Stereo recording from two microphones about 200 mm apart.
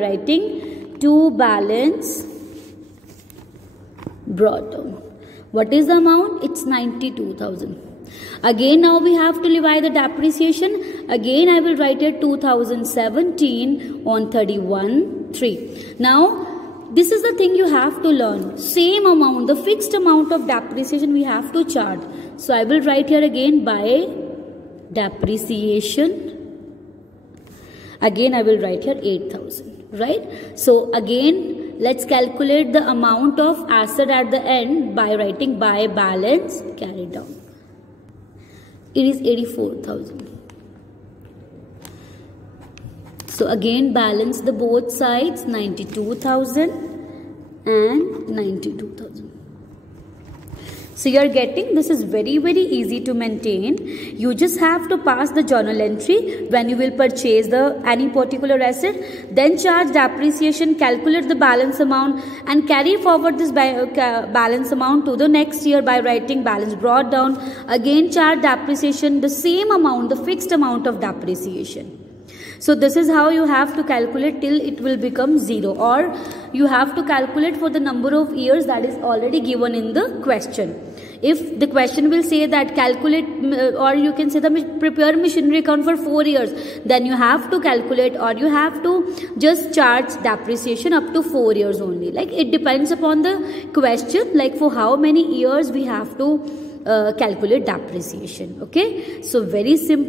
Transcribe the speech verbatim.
Writing to balance brought down. What is the amount? It's ninety-two thousand. Again, now we have to divide the depreciation. Again, I will write it two thousand seventeen on thirty-one three. Now, this is the thing you have to learn. Same amount, the fixed amount of depreciation we have to charge. So, I will write here again by depreciation. Again, I will write here eight thousand, right? So, again, let's calculate the amount of asset at the end by writing by balance carried down. It is eighty-four thousand. So again balance the both sides, ninety-two thousand and ninety-two thousand. So you are getting, this is very very easy to maintain. You just have to pass the journal entry when you will purchase the any particular asset, then charge depreciation, calculate the balance amount and carry forward this balance amount to the next year by writing balance brought down. Again charge depreciation, the same amount, the fixed amount of depreciation. So this is how you have to calculate till it will become zero, or you have to calculate for the number of years that is already given in the question. If the question will say that calculate, or you can say the prepare machinery account for four years, then you have to calculate, or you have to just charge depreciation up to four years only. Like it depends upon the question, like for how many years we have to uh, calculate depreciation. Okay, so very simple.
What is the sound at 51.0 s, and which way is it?
A woman's voice, centre (ahead or behind).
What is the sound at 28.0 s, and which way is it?
A woman's voice, 20° left (ahead or behind).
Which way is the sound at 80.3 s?
Centre (ahead or behind).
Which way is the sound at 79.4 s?
Centre (ahead or behind).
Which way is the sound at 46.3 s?
15° left (ahead or behind).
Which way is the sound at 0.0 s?
5° left (ahead or behind).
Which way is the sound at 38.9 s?
25° left (ahead or behind).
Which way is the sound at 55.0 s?
5° left (ahead or behind).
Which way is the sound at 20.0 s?
20° left (ahead or behind).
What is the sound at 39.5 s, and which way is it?
A woman's voice, 40° left (ahead or behind).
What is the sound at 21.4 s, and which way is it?
A woman's voice, 30° left (ahead or behind).